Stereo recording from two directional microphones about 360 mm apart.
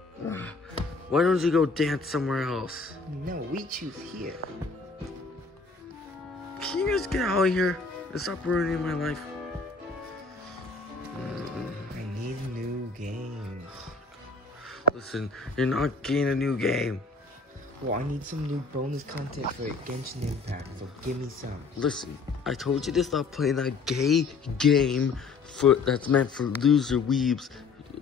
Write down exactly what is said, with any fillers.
Why don't you go dance somewhere else? No, we choose here. Can you guys get out of here and stop ruining my life? Mm. I need new games. Listen, you're not getting a new game. Well, I need some new bonus content for Genshin Impact, so give me some. Listen, I told you to stop playing that gay game for that's meant for loser weebs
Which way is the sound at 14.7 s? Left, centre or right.
Centre.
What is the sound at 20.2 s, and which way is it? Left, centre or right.
Speech, centre.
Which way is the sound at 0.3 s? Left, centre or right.
Centre.